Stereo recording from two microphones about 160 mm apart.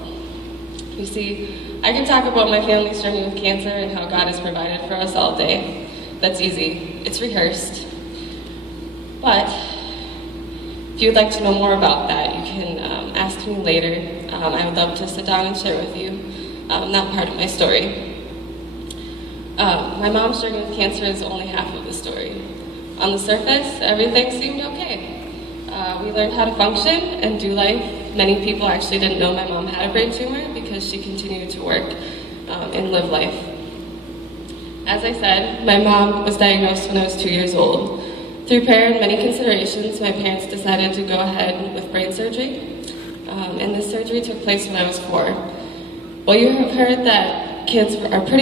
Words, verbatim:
You see, I can talk about my family's journey with cancer and how God has provided for us all day. That's easy. It's rehearsed. But if you'd like to know more about that, you can um, ask me later. Um, I would love to sit down and share with you um, that part of my story. Um, my mom's journey with cancer is only half of the story. On the surface, everything seemed okay. Uh, we learned how to function and do life. Many people actually didn't know my mom had a brain tumor because she continued to work um, and live life. As I said, my mom was diagnosed when I was two years old. Through prayer and many considerations, my parents decided to go ahead with brain surgery. Um, and this surgery took place when I was four. Well, you have heard that kids are pretty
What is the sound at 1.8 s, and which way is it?
A woman's voice, 35° right (ahead or behind).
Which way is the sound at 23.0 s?
35° right (ahead or behind).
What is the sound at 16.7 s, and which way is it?
A woman's voice, 35° right (ahead or behind).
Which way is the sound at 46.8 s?
35° right (ahead or behind).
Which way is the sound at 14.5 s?
35° right (ahead or behind).